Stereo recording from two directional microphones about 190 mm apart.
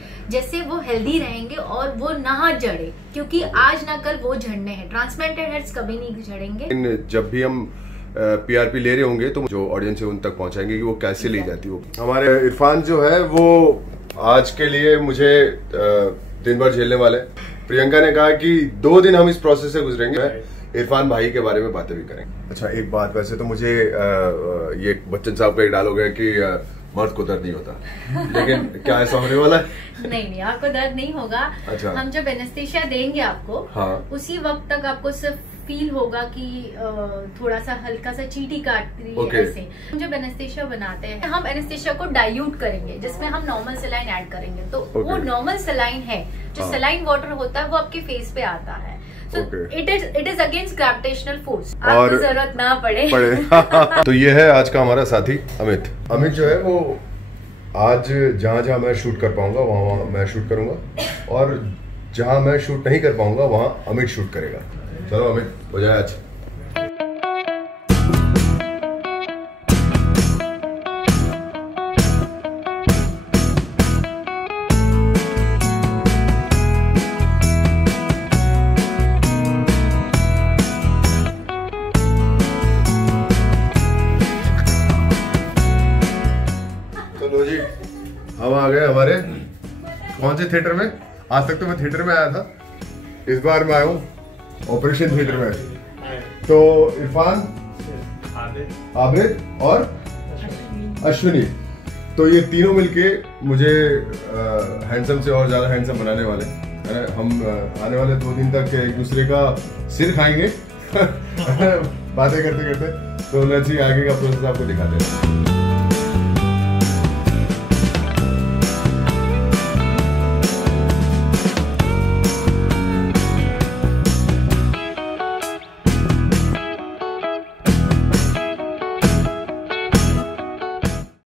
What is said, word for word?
जैसे वो हेल्दी रहेंगे और वो ना झड़े, क्योंकि आज ना कल वो झड़ने हैं। ट्रांसप्लांटेड हेयर्स कभी नहीं झड़ेंगे। जब भी हम पीआरपी ले रहे होंगे तो जो ऑडियंस है उन तक पहुंचाएंगे कि वो कैसे ली जाती है। हमारे इरफान जो है वो आज के लिए मुझे दिन भर झेलने वाले। प्रियंका ने कहा कि दो दिन हम इस प्रोसेस से गुजरेंगे, इरफान भाई के बारे में बातें भी करेंगे। अच्छा एक बात, वैसे तो मुझे ये बच्चन साहब का एक डायलॉग है कि मर्द को दर्द नहीं होता, लेकिन क्या ऐसा होने वाला है? नहीं नहीं, आपको दर्द नहीं होगा। अच्छा। हम जब एनेस्थीसिया देंगे आपको, हाँ। उसी वक्त तक आपको सिर्फ फील होगा कि थोड़ा सा हल्का सा चींटी काट रही है। okay. ऐसे हम जब एनेस्थीसिया बनाते हैं, हम एनेस्थीसिया को डाइल्यूट करेंगे, जिसमें हम नॉर्मल सलाइन ऐड करेंगे। तो okay. वो नॉर्मल सलाइन है, जो हाँ. सलाइन वाटर होता है वो आपके फेस पे आता है। So it is it is against gravitational force, आपको जरूरत ना पड़े, पड़े। तो ये है आज का हमारा साथी अमित। अमित जो है वो आज जहाँ जहाँ मैं शूट कर पाऊंगा वहाँ वहाँ मैं शूट करूंगा, और जहाँ मैं शूट नहीं कर पाऊंगा वहाँ अमित शूट करेगा। चलो अमित, हो जाए आज। चलो जी, हम आ गए हमारे कौन से थिएटर में। आज तक तो मैं थिएटर में आया था, इस बार मैं आया हूँ ऑपरेशन थिएटर में। तो इरफान, आबिद और अश्विनी, तो ये तीनों मिलके मुझे हैंडसम से और ज्यादा हैंडसम बनाने वाले हैं। हम आने वाले दो दिन तक एक दूसरे का सिर खाएंगे बातें करते करते। तो लेट्स सी आगे का प्रोसेस आपको दिखाते हैं।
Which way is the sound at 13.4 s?
45° left (ahead or behind).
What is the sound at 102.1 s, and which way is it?
Music, 20° left (ahead or behind).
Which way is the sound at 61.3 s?
5° right (ahead or behind).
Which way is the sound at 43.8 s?
10° left (ahead or behind).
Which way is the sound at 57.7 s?
5° right (ahead or behind).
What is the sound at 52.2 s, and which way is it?
A woman's voice, 10° left (ahead or behind).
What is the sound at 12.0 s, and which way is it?
Speech, 10° left (ahead or behind).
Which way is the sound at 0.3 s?
Centre (ahead or behind).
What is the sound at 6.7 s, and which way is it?
Speech, 5° right (ahead or behind).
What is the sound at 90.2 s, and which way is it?
Speech, centre (ahead or behind).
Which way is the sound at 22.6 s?
15° left (ahead or behind).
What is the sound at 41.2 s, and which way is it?
A woman's voice, 5° left (ahead or behind).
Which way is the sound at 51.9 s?
10° right (ahead or behind).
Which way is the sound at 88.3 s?
Centre (ahead or behind).